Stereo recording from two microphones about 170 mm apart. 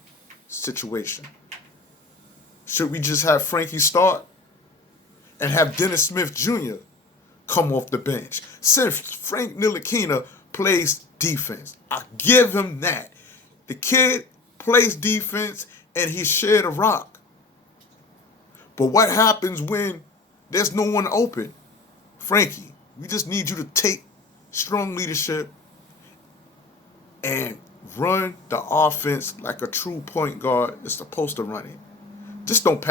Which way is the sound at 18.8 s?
20° left (ahead or behind).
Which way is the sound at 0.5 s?
15° left (ahead or behind).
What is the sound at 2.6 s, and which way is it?
Speech, 15° left (ahead or behind).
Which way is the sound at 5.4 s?
15° left (ahead or behind).